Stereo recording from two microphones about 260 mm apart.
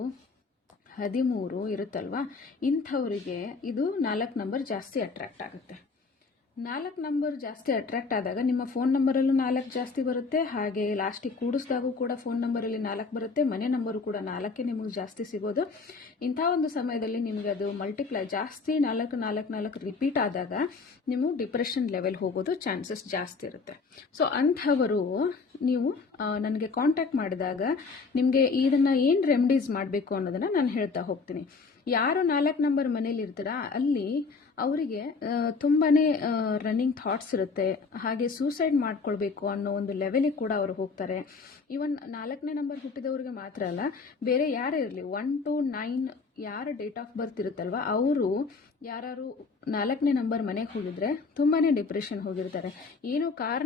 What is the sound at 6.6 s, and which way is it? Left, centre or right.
A woman's voice, left.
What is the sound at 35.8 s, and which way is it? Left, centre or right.
A woman's voice, left.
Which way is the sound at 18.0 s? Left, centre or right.
Left.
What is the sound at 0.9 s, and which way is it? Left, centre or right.
A woman's voice, left.